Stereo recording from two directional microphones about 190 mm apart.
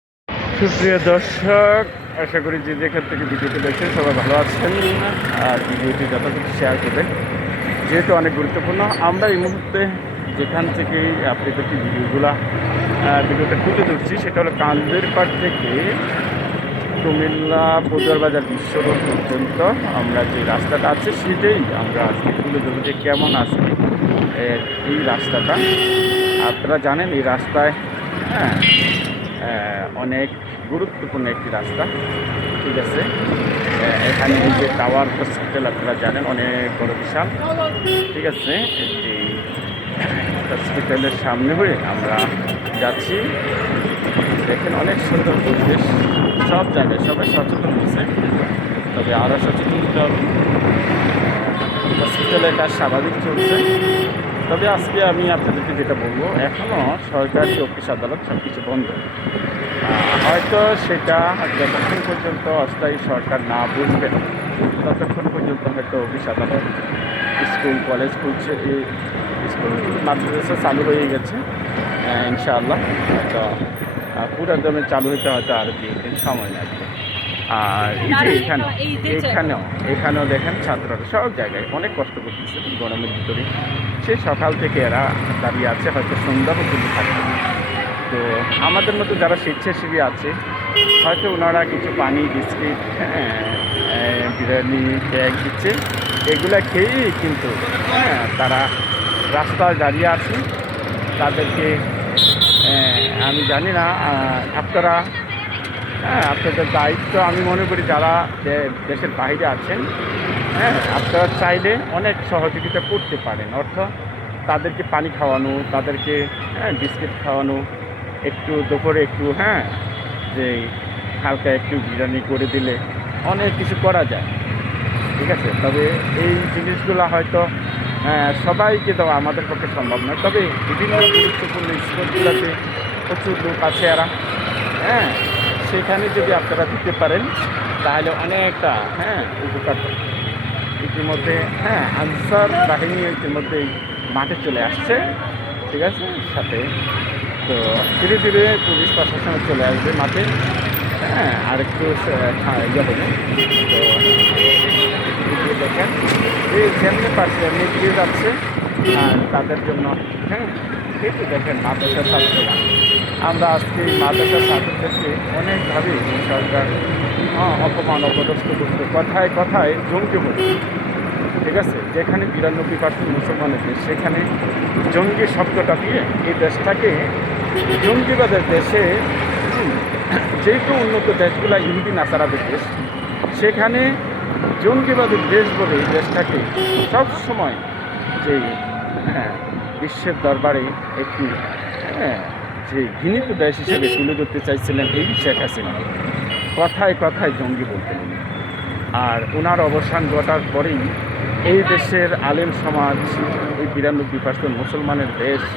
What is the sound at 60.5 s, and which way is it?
Speech, 15° right (ahead or behind).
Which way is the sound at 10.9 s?
20° right (ahead or behind).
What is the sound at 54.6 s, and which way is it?
Speech, 20° right (ahead or behind).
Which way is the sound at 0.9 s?
Centre (ahead or behind).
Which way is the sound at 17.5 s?
20° right (ahead or behind).